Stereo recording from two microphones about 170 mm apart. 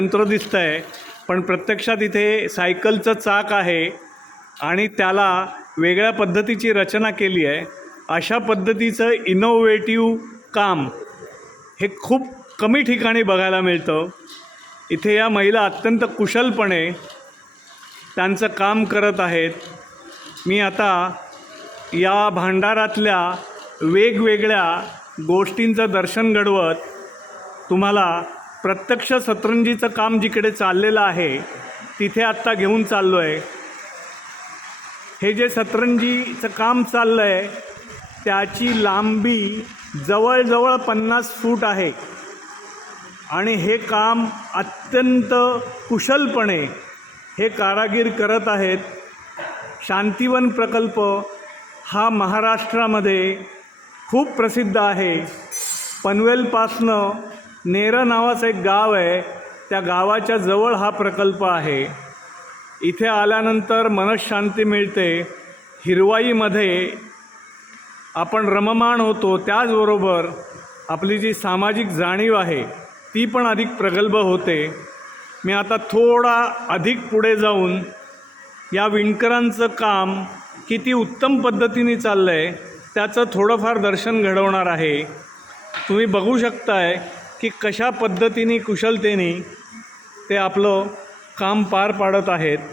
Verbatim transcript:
यंत्र दिसतं आहे, पण प्रत्यक्षात इथे सायकलचं चाक आहे आणि त्याला वेगळ्या पद्धतीची रचना केली आहे. अशा पद्धतीचं इनोव्हेटिव्ह काम हे खूप कमी ठिकाणी बघायला मिळतं. इथे या महिला अत्यंत कुशलपणे त्यांचं काम करत आहेत. मी आता या भांडारातल्या वेगवेगळ्या गोष्टींचं दर्शन घडवत तुम्हाला प्रत्यक्ष सतरंजीचं काम जिकडे चाललेलं आहे तिथे आत्ता घेऊन चाललो आहे. हे जे सतरंजीचं काम चाललं आहे त्याची लांबी जवळजवळ पन्नास फूट आहे आणि हे काम अत्यंत कुशलपणे हे कारागीर करत आहेत. शांतीवन प्रकल्प हा महाराष्ट्रामध्ये खूप प्रसिद्ध आहे. पनवेलपासनं नेरं नावाचं एक गाव आहे, त्या गावाच्या जवळ हा प्रकल्प आहे. इथे आल्यानंतर मनःशांती मिळते. हिरवाईमध्ये आपण रममाण होतो, त्याचबरोबर आपली जी सामाजिक जाणीव आहे ती पण अधिक प्रगल्भ होते. मी आता थोडा अधिक पुढे जाऊन या विणकरांचं काम किती उत्तम पद्धतीने चाललं आहे त्याचं थोडंफार दर्शन घडवणार आहे. तुम्ही बघू शकताय की कशा पद्धतीने कुशलतेने ते आपलं काम पार पाडत आहेत.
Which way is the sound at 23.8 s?
5° left (ahead or behind).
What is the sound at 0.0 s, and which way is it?
A man's voice, centre (ahead or behind).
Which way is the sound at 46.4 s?
15° left (ahead or behind).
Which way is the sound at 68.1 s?
10° left (ahead or behind).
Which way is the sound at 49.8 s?
15° left (ahead or behind).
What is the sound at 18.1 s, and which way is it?
A man's voice, centre (ahead or behind).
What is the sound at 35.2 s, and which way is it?
A man's voice, 10° left (ahead or behind).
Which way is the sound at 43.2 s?
15° left (ahead or behind).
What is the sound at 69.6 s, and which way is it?
A man's voice, 10° left (ahead or behind).